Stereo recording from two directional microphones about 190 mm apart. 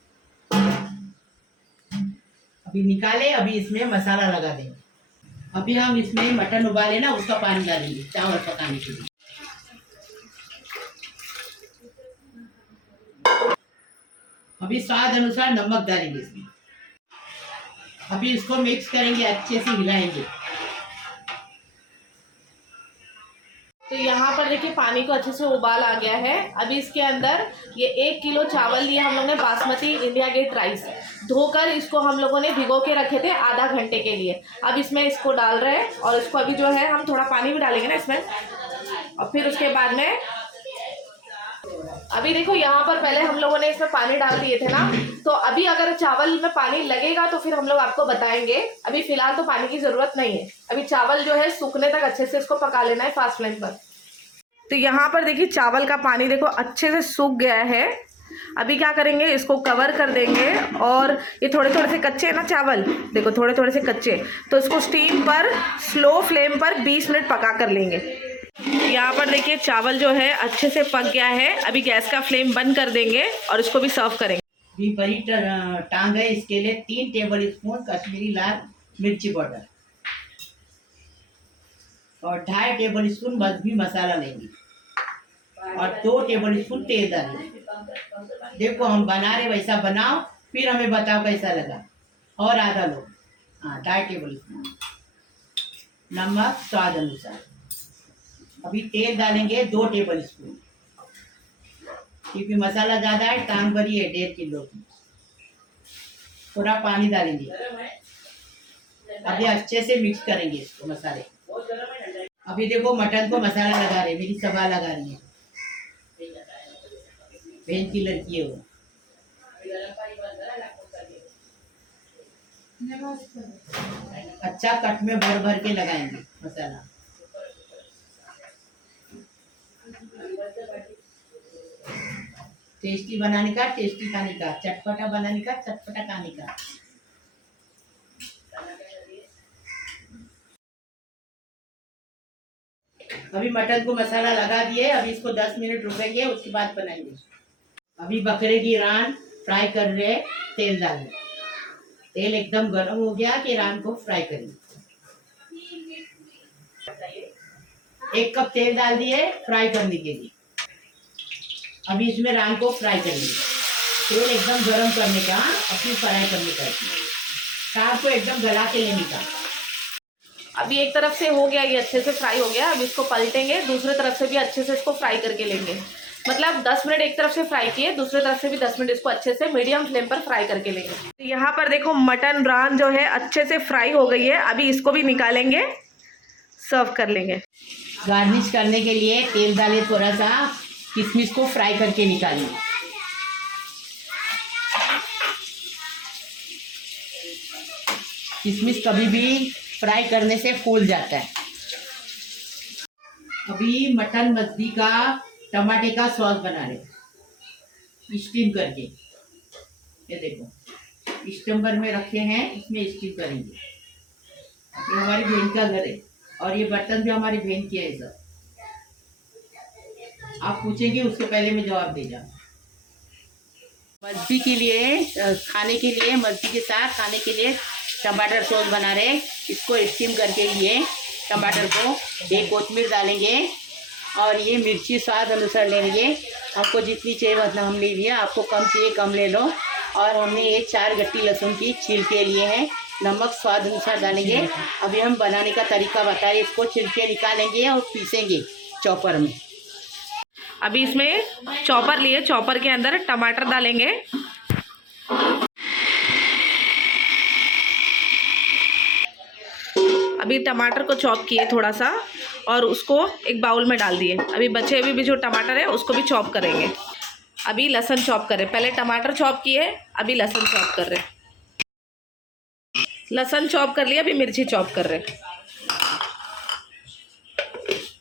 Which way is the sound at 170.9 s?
5° left (ahead or behind).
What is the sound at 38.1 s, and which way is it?
A woman's voice, 45° left (ahead or behind).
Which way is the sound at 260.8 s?
Centre (ahead or behind).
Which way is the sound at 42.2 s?
30° left (ahead or behind).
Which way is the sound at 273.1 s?
Centre (ahead or behind).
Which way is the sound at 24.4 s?
20° left (ahead or behind).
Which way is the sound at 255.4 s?
Centre (ahead or behind).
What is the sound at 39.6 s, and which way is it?
A woman's voice, 40° left (ahead or behind).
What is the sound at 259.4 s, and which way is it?
Music, 15° left (ahead or behind).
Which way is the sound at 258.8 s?
15° right (ahead or behind).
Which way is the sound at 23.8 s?
30° left (ahead or behind).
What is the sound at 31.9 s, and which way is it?
A woman's voice, 25° left (ahead or behind).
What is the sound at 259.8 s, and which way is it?
Music, centre (ahead or behind).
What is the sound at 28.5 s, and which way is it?
A woman's voice, 20° left (ahead or behind).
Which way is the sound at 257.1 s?
15° right (ahead or behind).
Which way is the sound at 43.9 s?
20° left (ahead or behind).